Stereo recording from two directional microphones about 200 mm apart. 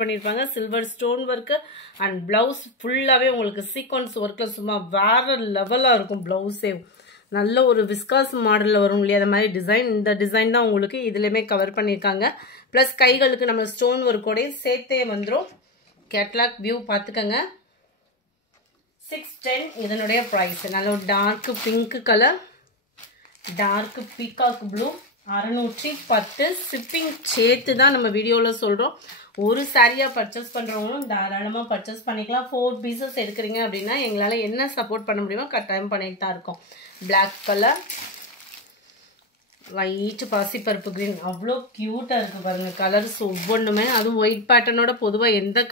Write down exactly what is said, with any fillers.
பண்ணிருப்பாங்க silver stone work and blouse ஃபுல்லாவே உங்களுக்கு சீக்வென்ஸ் வர்க்ல சும்மா வேற லெவலா இருக்கும் பிளவுஸே நல்ல ஒரு விஸ்காஸ் மாடல்ல வரும் இல்லையா அந்த மாதிரி டிசைன் இந்த டிசைன் தான் உங்களுக்கு இதுலயுமே கவர் பண்ணிருக்காங்க பிளஸ் கைகளுக்கு நம்ம ஸ்டோன் வர்க்கோட சேர்த்தே வந்துரும் கேட்டலாக் வியூ பாத்துக்கங்க six ten இதனுடைய பிரைஸ் நல்ல ஒரு dark pink colour dark peacock blue six ten shipping சேர்த்து தான் நம்ம வீடியோல சொல்றோம் ஒரு சாரியா பர்ச்சேஸ் பண்றவங்க தாராளமா பர்ச்சேஸ் பண்ணிக்கலாம் four pieces எடுக்கறீங்க அப்படினா எங்களால என்ன சப்போர்ட் பண்ண முடியுமோ கட்டாயம் பண்ணிட்டு தான் இருக்கோம் black color white பாசி பர்பிள் green அவ்ளோ கியூட்டா இருக்கு பாருங்க கலர்ஸ் ஒவ்வொண்ணுமே அது white பேட்டர்னோட பொதுவா எந்த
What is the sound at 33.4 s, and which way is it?
Speech, 50° left (ahead or behind).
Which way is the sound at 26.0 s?
50° left (ahead or behind).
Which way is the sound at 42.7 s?
50° left (ahead or behind).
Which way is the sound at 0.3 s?
65° left (ahead or behind).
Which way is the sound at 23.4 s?
55° left (ahead or behind).